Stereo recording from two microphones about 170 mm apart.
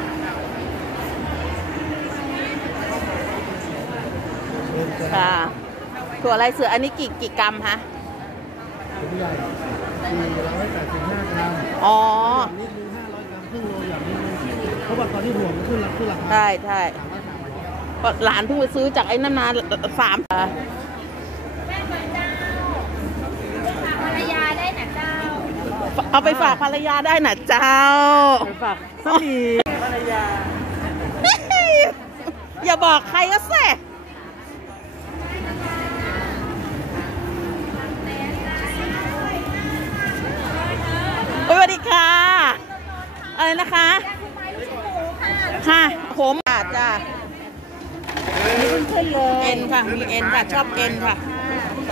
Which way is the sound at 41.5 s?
10° right (ahead or behind).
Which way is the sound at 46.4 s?
15° right (ahead or behind).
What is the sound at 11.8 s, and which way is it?
A woman's voice, 5° right (ahead or behind).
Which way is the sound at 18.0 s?
10° right (ahead or behind).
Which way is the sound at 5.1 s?
15° right (ahead or behind).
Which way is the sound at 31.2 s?
25° right (ahead or behind).